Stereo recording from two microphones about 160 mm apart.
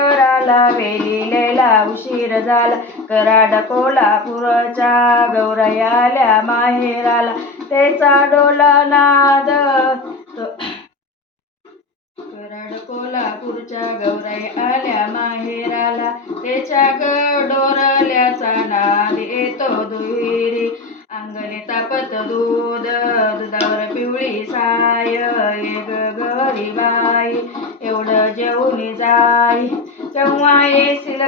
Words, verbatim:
कराला वेलीलेला उशीर झाला, कराड कोल्हापूरच्या गौरायाल्या माहेराला, त्याचा डोला नाद कराड कोल्हापूरच्या गौराई आल्या माहेराला, त्याच्या गडोरल्याचा नाद येतो दुहेरी, अंगणे तापत दूध दुधावर पिवळी साय, ये गरीबाई एवढं जेवून जाई, केव्हा येशील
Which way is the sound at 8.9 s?
20° left (ahead or behind).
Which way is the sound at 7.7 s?
15° left (ahead or behind).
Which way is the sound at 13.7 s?
45° left (ahead or behind).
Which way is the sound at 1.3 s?
15° left (ahead or behind).